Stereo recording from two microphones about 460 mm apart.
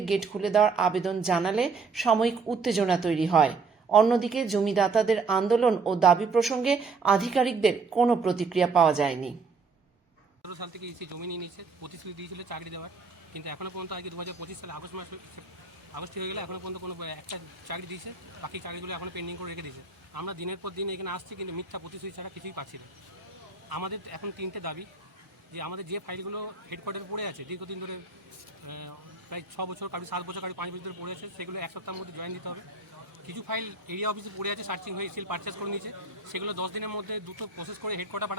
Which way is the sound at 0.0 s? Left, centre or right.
Centre.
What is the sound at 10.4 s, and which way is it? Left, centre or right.
Speech, right.